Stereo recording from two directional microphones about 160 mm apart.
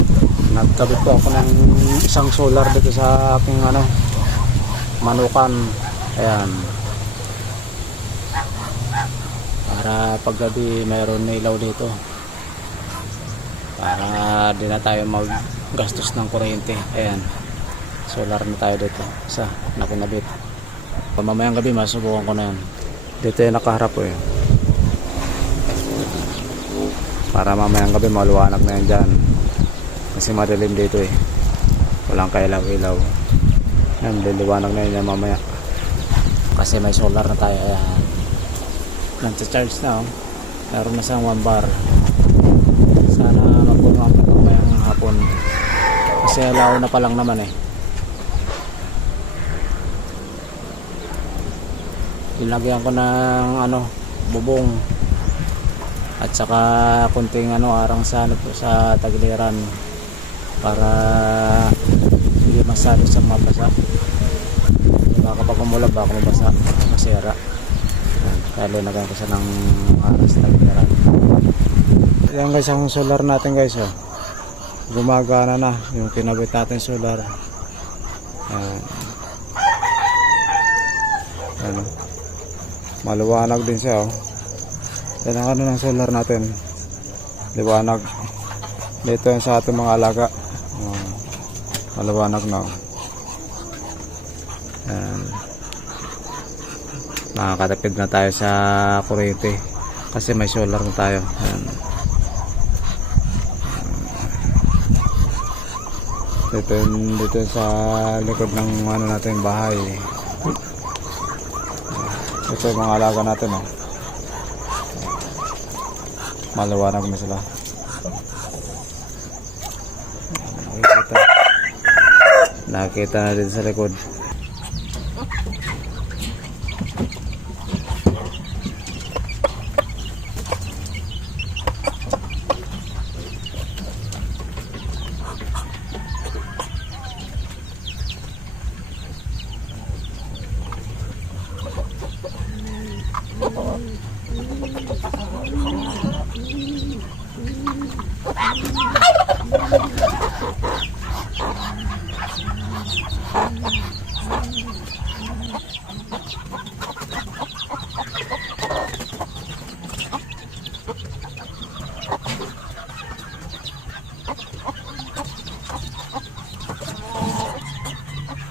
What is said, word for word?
Nagkabit po ako ng isang solar dito sa aking ano, manukan. Ayan. Para paggabi mayroon na ilaw dito. Para di na tayo maggastos ng kuryente. Ayan. Solar na tayo dito. Isa, nakinabit. Mamayang gabi masubukan ko na yan. Dito yung nakaharap po eh. Para mamayang gabi maluwanag na yan dyan. Kasi madilim dito eh. Walang kailaw-ilaw. Ayan, liliwanag na yan mamaya. Kasi may solar na tayo. Ayan. Nag-charge na oh. Meron na siyang one bar. Sana mapuno ang mamayang hapon. Kasi alaw na pa lang naman eh. Ilagyan ko ng ano, bubong. At saka kunting ano, arang sa ano po sa tagiliran para hindi masyado sa mabasa. Diba kapag umulab baka mabasa, masira. Kaya linagyan ko siya ng arang sa tagiliran. Yan guys ang solar natin guys oh. Gumagana na yung kinabit natin solar. Ayan. Ano. Maluwanag din siya oh. Yan ang ano ng solar natin. Liwanag. Dito yan sa ating mga alaga. Uh, maluwanag na. Yan. Nakakatipid na tayo sa kuryente. Kasi may solar na tayo. Yan. Dito yun, dito yun sa likod ng ano natin bahay. Ito yung mga alaga natin oh. Maluwanag na sila. Nakikita. Nakikita na din sa likod.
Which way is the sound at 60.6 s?
35° right (ahead or behind).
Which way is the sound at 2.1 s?
30° right (ahead or behind).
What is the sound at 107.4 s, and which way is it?
Speech, 5° left (ahead or behind).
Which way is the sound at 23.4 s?
5° right (ahead or behind).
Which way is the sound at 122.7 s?
10° left (ahead or behind).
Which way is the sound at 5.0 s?
30° right (ahead or behind).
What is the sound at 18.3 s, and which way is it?
Speech, 35° right (ahead or behind).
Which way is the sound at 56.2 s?
35° right (ahead or behind).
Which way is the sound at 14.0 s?
40° right (ahead or behind).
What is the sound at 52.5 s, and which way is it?
Speech, 35° right (ahead or behind).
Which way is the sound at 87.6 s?
10° left (ahead or behind).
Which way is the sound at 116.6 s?
Centre (ahead or behind).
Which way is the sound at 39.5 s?
40° right (ahead or behind).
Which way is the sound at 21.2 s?
40° right (ahead or behind).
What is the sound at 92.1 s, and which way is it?
Speech, 15° left (ahead or behind).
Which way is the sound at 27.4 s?
10° right (ahead or behind).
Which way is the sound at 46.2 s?
30° right (ahead or behind).